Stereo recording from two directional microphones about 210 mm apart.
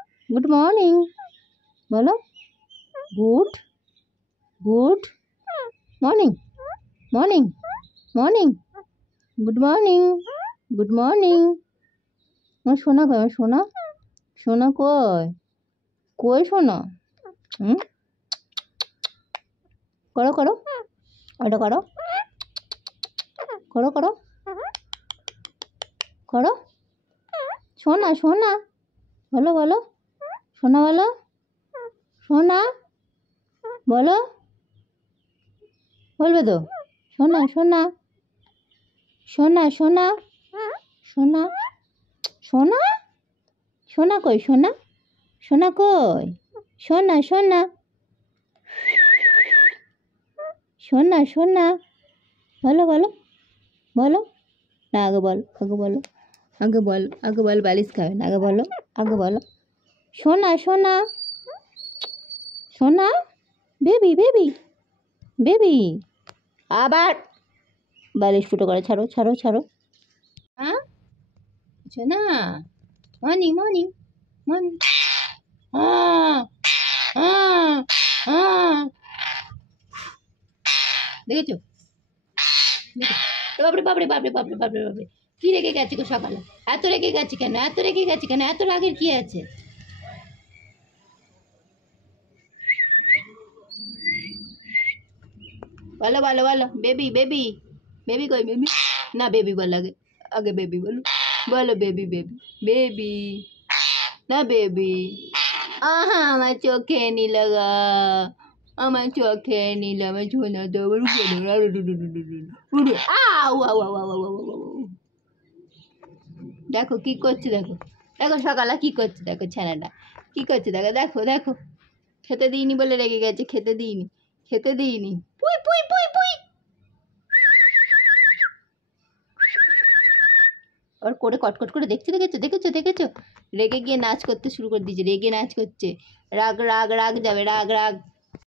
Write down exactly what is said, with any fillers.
Good morning বলো, good good morning morning morning good morning good morning. আমার সোনা কই, আমার সোনা সোনা কই কই সোনা, হুম করো করো ওটা করো করো করো করো সোনা সোনা বলো বলো সোনা বলো সোনা বলো, বলবে তো সোনা সোনা সোনা সোনা সোনা সোনা সোনা কই সোনা সোনা কই সোনা সোনা সোনা সোনা বলো বলো বলো না, আগে বলো আগে বলো আগে বলো আগে বলো বালিশ খাবে না, আগে বলো আগে বলো সোনা সোনা সোনা বেবি বেবি বেবি। আবার বালিশ ফুটো করে ছাড়ো ছাড়ো ছাড়ো। হ্যাঁ সোনা মর্নিং মর্নিং মর্নিং। হ্যাঁ হ্যাঁ হ্যাঁ দেখেছো, বাপরে বাপরে বাপরে বাপরে বাপরে বাপরে কি রেখে গেছে গো সকালে, এত রেখে গেছে কেন, এত রেখে গেছে কেন, এত রাগের কি আছে? বলো বলো বলো বেবি বেবি বেবি কই বেবি না, বেবি বল আগে আগে বেবি বলো বলো বেবি বেবি বেবি না বেবি। আহা আমার চোখে নি লাগা, আমার চোখে নিলে আমার ছোনা তো দেখো কি করছে, দেখো দেখো সকালে কি করছে, দেখো ছানাটা কি করছে, দেখো দেখো দেখো খেতে দিইনি বলে রেগে গেছে, খেতে দিইনি খেতে দিইনি পুই পুই পুই পুই। আর করে কটকট করে দেখছে, দেখেছো দেখেছো দেখেছো রেগে গিয়ে নাচ করতে শুরু করে দিয়েছে, রেগে নাচ করছে, রাগ রাগ রাগ যাবে রাগ রাগ।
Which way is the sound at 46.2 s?
30° right (ahead or behind).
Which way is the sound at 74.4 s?
30° right (ahead or behind).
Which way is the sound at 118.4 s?
15° right (ahead or behind).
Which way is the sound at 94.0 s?
35° right (ahead or behind).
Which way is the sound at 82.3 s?
20° right (ahead or behind).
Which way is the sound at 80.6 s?
25° right (ahead or behind).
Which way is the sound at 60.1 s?
25° right (ahead or behind).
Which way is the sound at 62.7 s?
25° right (ahead or behind).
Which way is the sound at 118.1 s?
30° right (ahead or behind).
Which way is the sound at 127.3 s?
20° right (ahead or behind).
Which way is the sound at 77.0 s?
25° right (ahead or behind).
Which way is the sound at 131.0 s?
20° right (ahead or behind).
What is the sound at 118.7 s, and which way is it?
A woman's voice, 25° right (ahead or behind).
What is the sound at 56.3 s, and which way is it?
Speech, 45° right (ahead or behind).